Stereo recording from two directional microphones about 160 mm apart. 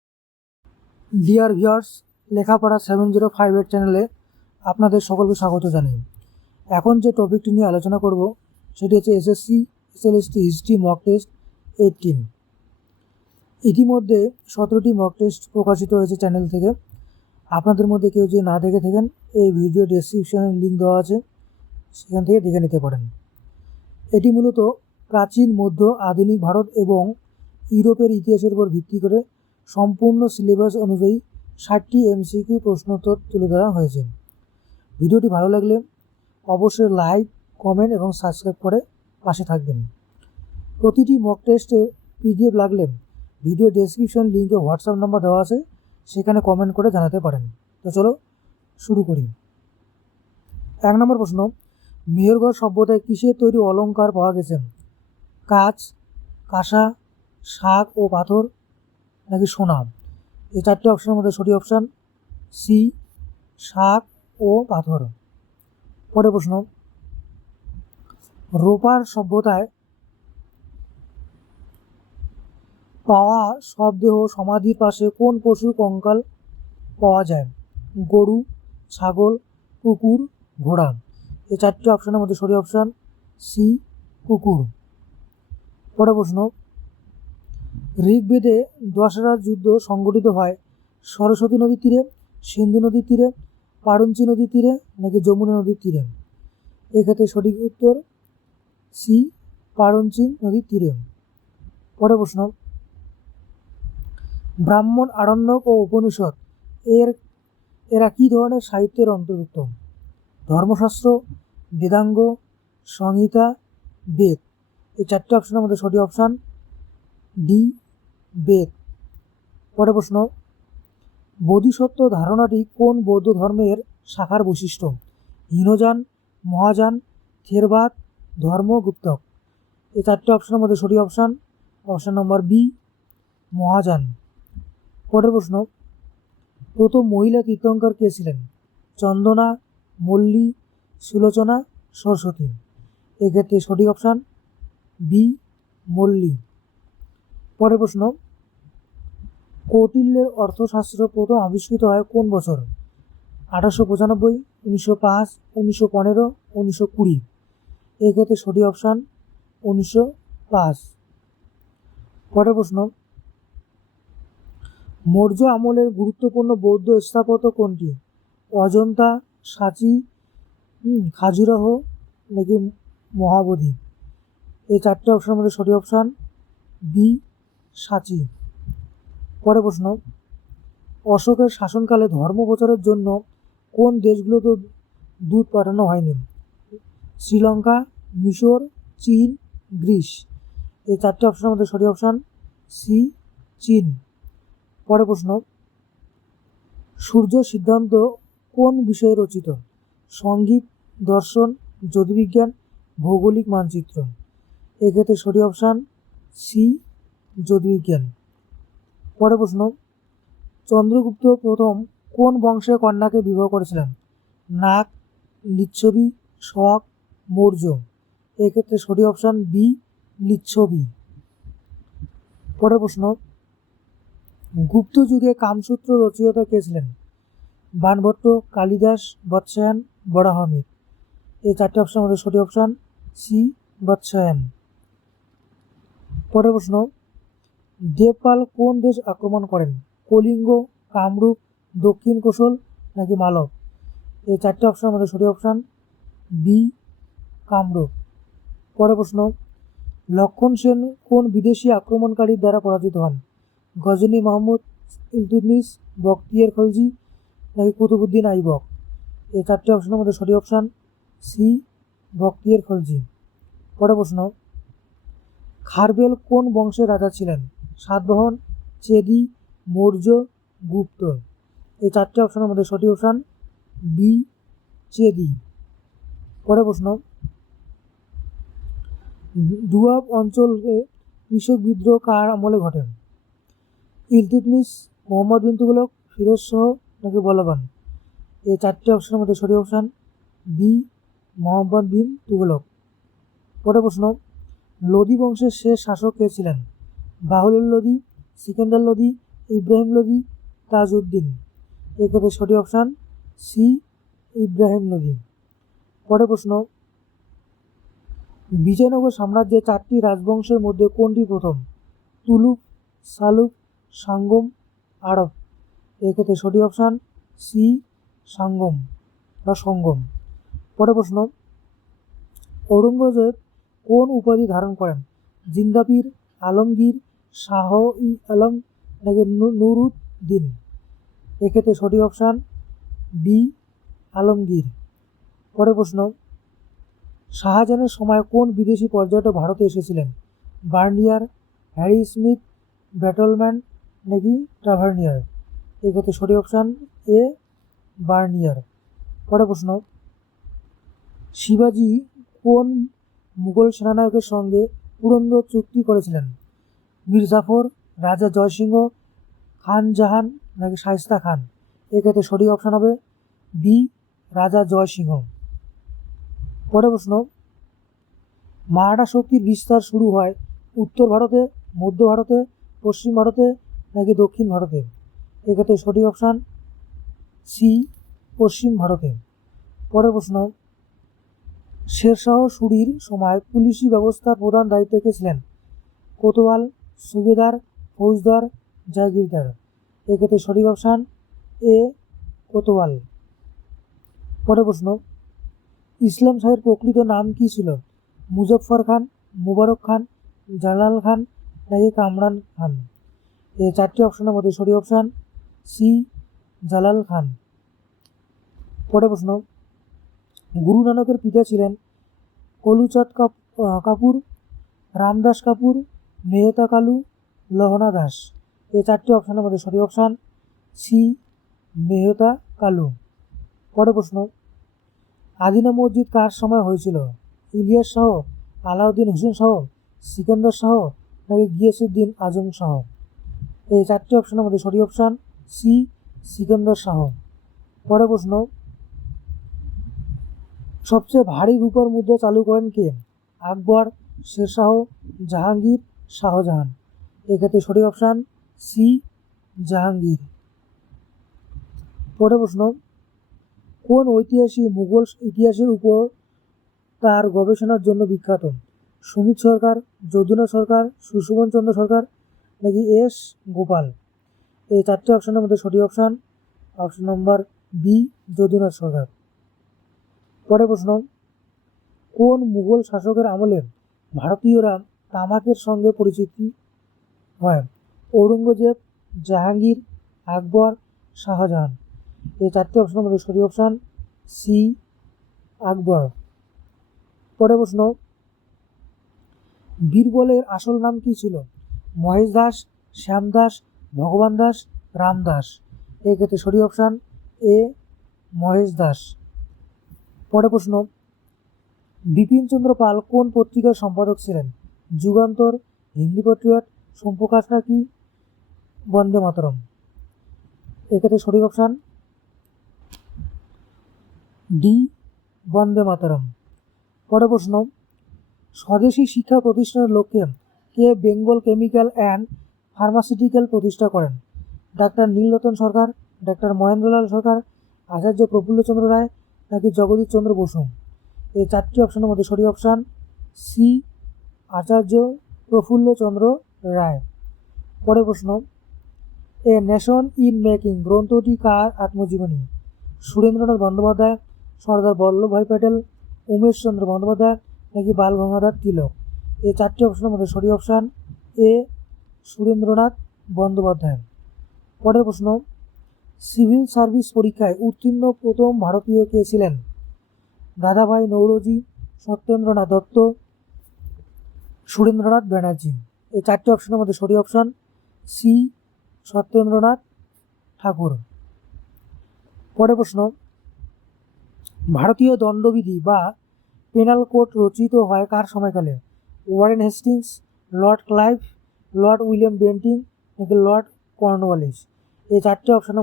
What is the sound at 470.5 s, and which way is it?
Speech, 45° left (ahead or behind).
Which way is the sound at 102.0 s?
40° left (ahead or behind).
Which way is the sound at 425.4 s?
45° left (ahead or behind).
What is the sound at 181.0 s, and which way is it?
Speech, 45° left (ahead or behind).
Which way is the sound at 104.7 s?
40° left (ahead or behind).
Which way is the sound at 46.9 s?
40° left (ahead or behind).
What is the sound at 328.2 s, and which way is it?
Speech, 45° left (ahead or behind).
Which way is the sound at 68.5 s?
40° left (ahead or behind).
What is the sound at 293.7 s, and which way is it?
Speech, 45° left (ahead or behind).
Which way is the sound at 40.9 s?
40° left (ahead or behind).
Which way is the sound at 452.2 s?
45° left (ahead or behind).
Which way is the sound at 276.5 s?
35° left (ahead or behind).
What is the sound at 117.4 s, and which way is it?
Speech, 40° left (ahead or behind).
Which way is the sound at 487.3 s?
45° left (ahead or behind).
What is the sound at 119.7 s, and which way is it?
Speech, 40° left (ahead or behind).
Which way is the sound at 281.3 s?
45° left (ahead or behind).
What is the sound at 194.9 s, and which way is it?
Speech, 45° left (ahead or behind).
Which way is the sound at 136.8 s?
45° left (ahead or behind).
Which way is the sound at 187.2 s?
45° left (ahead or behind).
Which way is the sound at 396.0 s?
45° left (ahead or behind).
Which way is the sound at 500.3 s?
45° left (ahead or behind).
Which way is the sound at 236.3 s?
40° left (ahead or behind).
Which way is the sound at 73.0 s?
40° left (ahead or behind).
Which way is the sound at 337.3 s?
45° left (ahead or behind).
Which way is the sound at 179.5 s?
45° left (ahead or behind).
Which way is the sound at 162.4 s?
40° left (ahead or behind).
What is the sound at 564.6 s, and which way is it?
Speech, 45° left (ahead or behind).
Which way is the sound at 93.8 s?
40° left (ahead or behind).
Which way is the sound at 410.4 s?
50° left (ahead or behind).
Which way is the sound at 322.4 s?
40° left (ahead or behind).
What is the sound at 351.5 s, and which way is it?
Speech, 45° left (ahead or behind).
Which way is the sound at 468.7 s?
45° left (ahead or behind).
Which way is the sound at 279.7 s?
45° left (ahead or behind).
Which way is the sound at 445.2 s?
45° left (ahead or behind).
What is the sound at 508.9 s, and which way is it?
Speech, 50° left (ahead or behind).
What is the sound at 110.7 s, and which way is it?
Speech, 40° left (ahead or behind).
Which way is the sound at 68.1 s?
40° left (ahead or behind).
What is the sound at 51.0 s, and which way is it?
Speech, 25° left (ahead or behind).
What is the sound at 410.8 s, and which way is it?
Speech, 50° left (ahead or behind).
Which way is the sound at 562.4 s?
45° left (ahead or behind).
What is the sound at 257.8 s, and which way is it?
A man's voice, 45° left (ahead or behind).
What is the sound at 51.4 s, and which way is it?
Speech, 40° left (ahead or behind).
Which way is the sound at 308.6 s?
45° left (ahead or behind).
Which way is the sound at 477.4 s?
45° left (ahead or behind).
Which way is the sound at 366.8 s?
45° left (ahead or behind).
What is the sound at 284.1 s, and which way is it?
Speech, 45° left (ahead or behind).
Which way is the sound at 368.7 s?
45° left (ahead or behind).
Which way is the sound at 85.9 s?
40° left (ahead or behind).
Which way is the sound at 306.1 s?
40° left (ahead or behind).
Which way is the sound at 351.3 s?
45° left (ahead or behind).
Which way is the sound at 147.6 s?
45° left (ahead or behind).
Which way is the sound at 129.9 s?
45° left (ahead or behind).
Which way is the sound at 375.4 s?
50° left (ahead or behind).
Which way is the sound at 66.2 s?
40° left (ahead or behind).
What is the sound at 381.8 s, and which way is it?
Speech, 45° left (ahead or behind).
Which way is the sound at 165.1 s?
45° left (ahead or behind).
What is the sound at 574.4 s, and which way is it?
Speech, 45° left (ahead or behind).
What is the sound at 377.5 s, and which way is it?
Speech, 45° left (ahead or behind).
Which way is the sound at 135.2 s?
45° left (ahead or behind).